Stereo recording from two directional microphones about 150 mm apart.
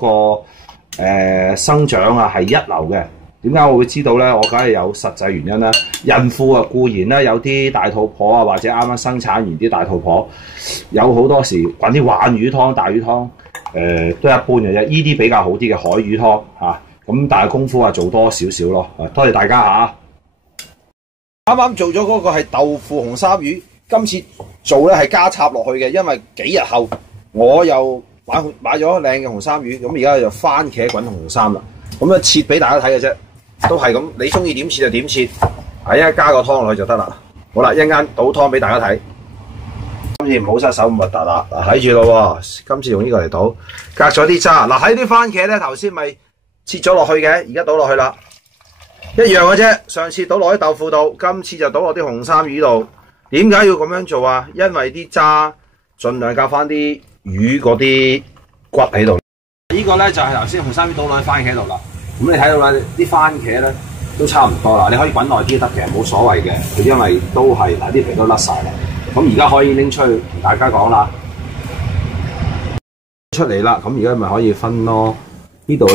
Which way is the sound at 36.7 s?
15° right (ahead or behind).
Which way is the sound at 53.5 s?
10° left (ahead or behind).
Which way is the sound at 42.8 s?
25° right (ahead or behind).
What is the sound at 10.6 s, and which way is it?
Speech, 85° right.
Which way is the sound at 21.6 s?
40° right (ahead or behind).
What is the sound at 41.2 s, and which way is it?
A man's voice, 50° right (ahead or behind).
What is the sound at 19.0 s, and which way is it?
Speech, 75° right (ahead or behind).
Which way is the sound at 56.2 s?
10° left (ahead or behind).